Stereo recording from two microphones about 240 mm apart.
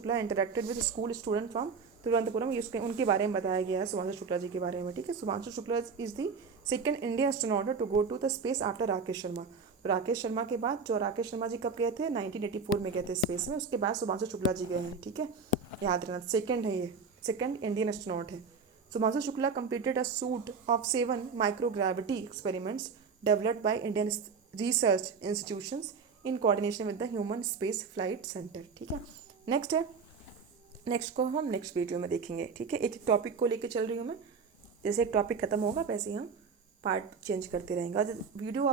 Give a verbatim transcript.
Shukla interacted with school student from Thiruvananthapuram, उसके उनके बारे में बताया गया है सुभांशु शुक्ला जी के बारे में, ठीक है। Subhanshu Shukla is the second Indian astronaut to go to the space after Rakesh Sharma. तो राकेश शर्मा के बाद, जो राकेश शर्मा जी कब गए थे, नाइनटीन एटी फोर में गए थे स्पेस में, उसके बाद सुभांशु शुक्ला जी गए हैं, ठीक है, याद रखना, सेकंड है ये, सेकंड इंडियन एस्ट्रोनॉट है। Subhanshu Shukla completed a suit of seven microgravity experiments developed by Indian research institutions in coordination with the human space flight centre, ठीक है। नेक्स्ट है, नेक्स्ट को हम नेक्स्ट वीडियो में देखेंगे, ठीक है। एक एक टॉपिक को लेके चल रही हूँ मैं, जैसे एक टॉपिक खत्म होगा वैसे ही हम पार्ट चेंज करते रहेंगे। वीडियो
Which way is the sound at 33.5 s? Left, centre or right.
Centre.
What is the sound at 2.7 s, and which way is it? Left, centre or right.
A woman's voice, centre.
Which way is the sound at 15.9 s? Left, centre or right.
Centre.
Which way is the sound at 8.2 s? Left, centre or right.
Centre.